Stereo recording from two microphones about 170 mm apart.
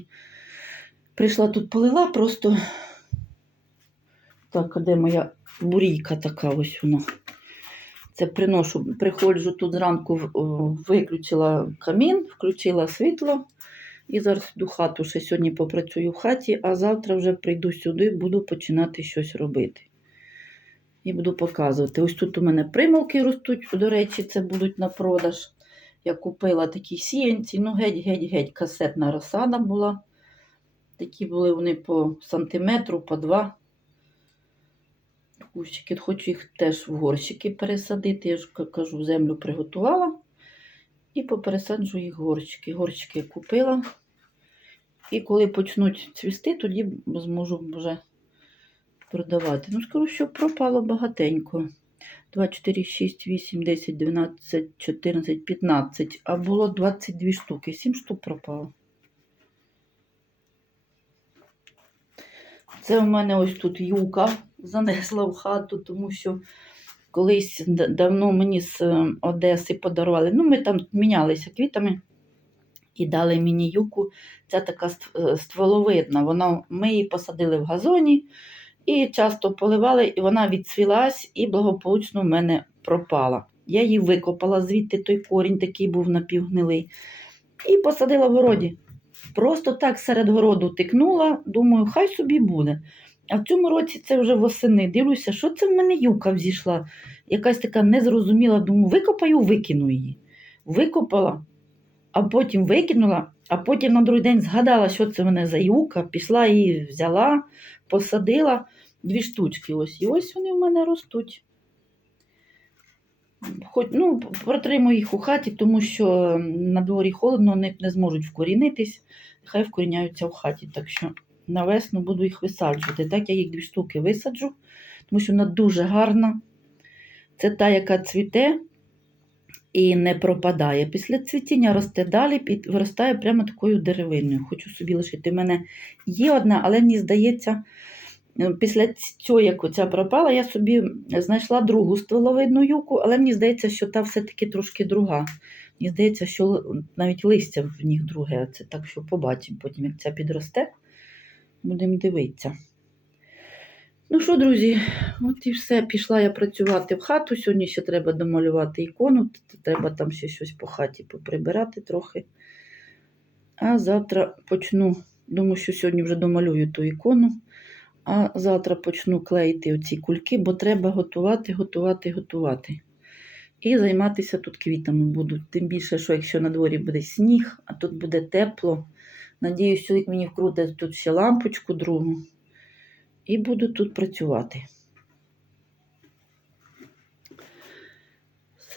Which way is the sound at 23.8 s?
10° right (ahead or behind).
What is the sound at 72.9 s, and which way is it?
Speech, 5° right (ahead or behind).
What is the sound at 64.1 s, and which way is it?
Speech, centre (ahead or behind).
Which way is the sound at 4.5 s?
15° left (ahead or behind).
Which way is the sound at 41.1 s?
10° right (ahead or behind).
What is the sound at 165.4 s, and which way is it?
Speech, 20° right (ahead or behind).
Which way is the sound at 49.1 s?
10° right (ahead or behind).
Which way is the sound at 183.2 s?
10° right (ahead or behind).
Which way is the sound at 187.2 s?
10° right (ahead or behind).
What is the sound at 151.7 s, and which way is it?
Speech, 15° right (ahead or behind).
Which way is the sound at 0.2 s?
15° right (ahead or behind).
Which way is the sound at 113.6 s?
5° right (ahead or behind).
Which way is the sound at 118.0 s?
10° right (ahead or behind).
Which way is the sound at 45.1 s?
5° right (ahead or behind).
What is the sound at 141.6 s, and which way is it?
Speech, 15° right (ahead or behind).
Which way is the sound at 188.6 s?
5° right (ahead or behind).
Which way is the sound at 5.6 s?
5° right (ahead or behind).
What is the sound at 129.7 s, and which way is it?
Speech, 10° right (ahead or behind).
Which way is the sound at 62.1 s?
20° right (ahead or behind).